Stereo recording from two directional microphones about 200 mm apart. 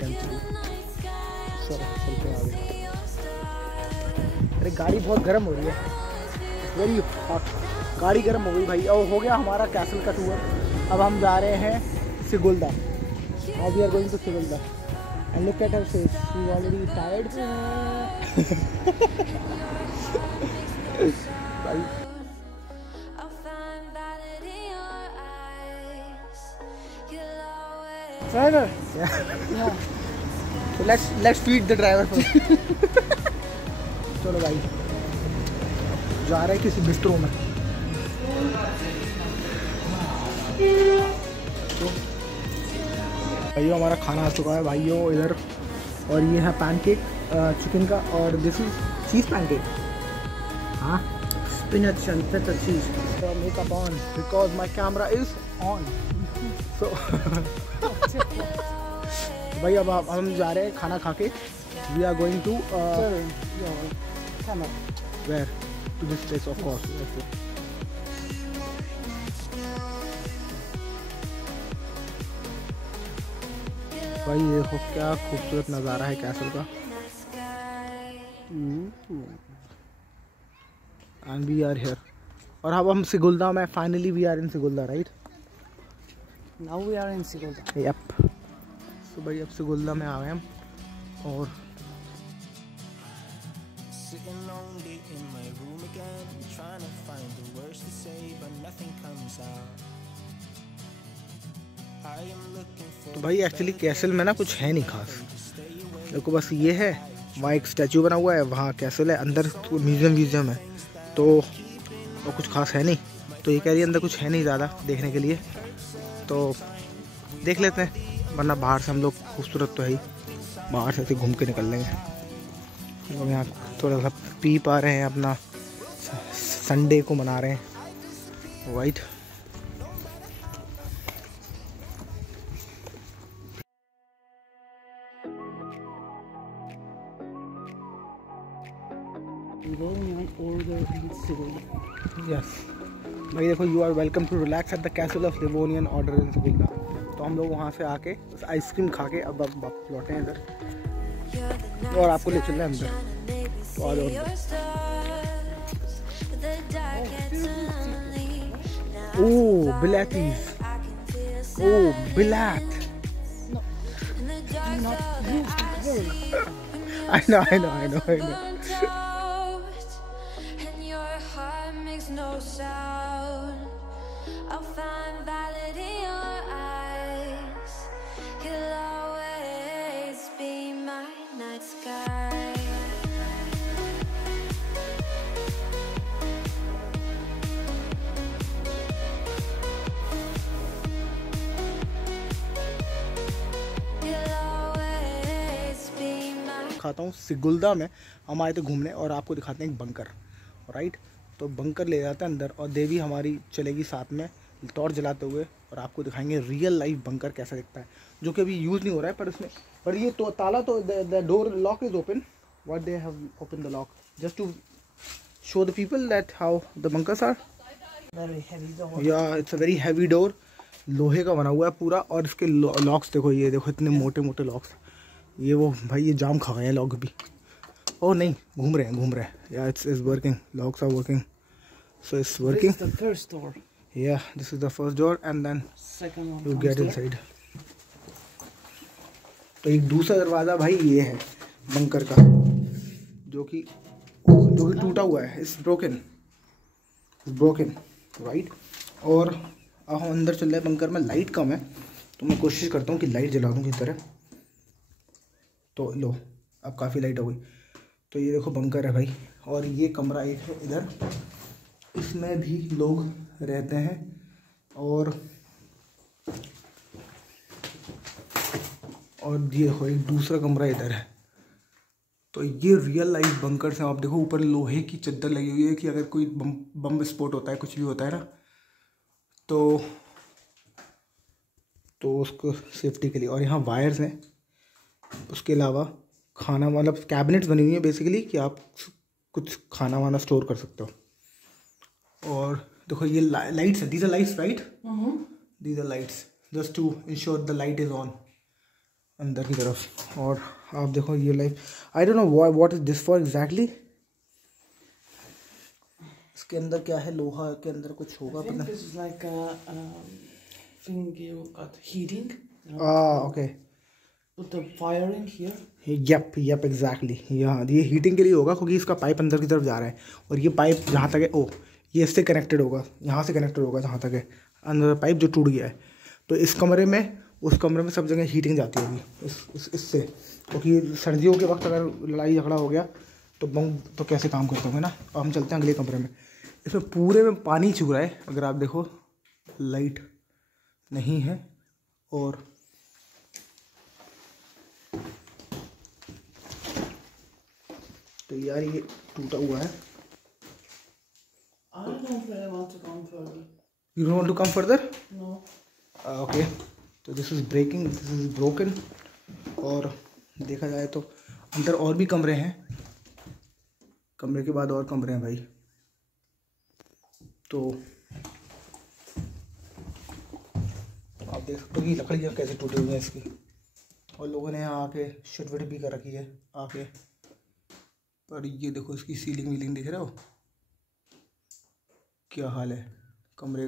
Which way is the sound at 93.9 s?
Centre (ahead or behind).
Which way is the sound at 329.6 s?
20° left (ahead or behind).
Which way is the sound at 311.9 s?
30° right (ahead or behind).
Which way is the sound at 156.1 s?
Centre (ahead or behind).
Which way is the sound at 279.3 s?
5° left (ahead or behind).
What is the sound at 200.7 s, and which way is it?
Speech, 5° right (ahead or behind).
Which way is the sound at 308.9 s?
20° right (ahead or behind).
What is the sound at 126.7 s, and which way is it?
Speech, 10° left (ahead or behind).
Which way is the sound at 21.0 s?
5° left (ahead or behind).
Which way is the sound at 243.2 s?
5° right (ahead or behind).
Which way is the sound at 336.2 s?
10° right (ahead or behind).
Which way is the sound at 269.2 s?
Centre (ahead or behind).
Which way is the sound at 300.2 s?
15° right (ahead or behind).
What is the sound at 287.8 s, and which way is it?
Speech, centre (ahead or behind).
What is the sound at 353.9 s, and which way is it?
Speech, 5° right (ahead or behind).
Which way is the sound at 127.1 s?
25° left (ahead or behind).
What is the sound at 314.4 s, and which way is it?
Speech, 40° right (ahead or behind).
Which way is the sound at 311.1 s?
30° right (ahead or behind).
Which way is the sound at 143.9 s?
Centre (ahead or behind).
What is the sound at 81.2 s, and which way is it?
Speech, 5° left (ahead or behind).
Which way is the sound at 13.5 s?
Centre (ahead or behind).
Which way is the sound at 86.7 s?
10° right (ahead or behind).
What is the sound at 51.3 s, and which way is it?
Music, 10° left (ahead or behind).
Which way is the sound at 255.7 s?
5° left (ahead or behind).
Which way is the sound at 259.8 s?
20° left (ahead or behind).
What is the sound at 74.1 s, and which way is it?
Speech, centre (ahead or behind).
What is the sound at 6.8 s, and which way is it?
Speech, 5° right (ahead or behind).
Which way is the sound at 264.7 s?
15° left (ahead or behind).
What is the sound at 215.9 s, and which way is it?
Speech, 5° right (ahead or behind).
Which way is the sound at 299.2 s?
5° right (ahead or behind).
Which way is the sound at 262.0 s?
10° left (ahead or behind).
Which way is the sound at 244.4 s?
15° right (ahead or behind).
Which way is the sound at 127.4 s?
5° left (ahead or behind).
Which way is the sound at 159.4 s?
Centre (ahead or behind).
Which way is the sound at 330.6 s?
5° left (ahead or behind).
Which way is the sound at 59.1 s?
Centre (ahead or behind).